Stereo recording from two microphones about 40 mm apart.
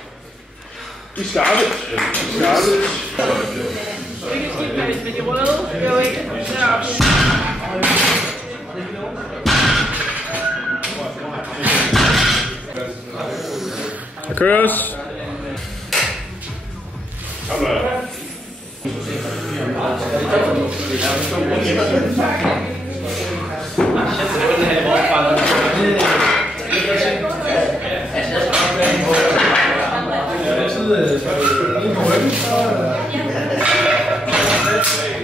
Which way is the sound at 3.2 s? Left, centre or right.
Centre.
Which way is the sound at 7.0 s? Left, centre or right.
Centre.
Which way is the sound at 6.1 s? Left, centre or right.
Centre.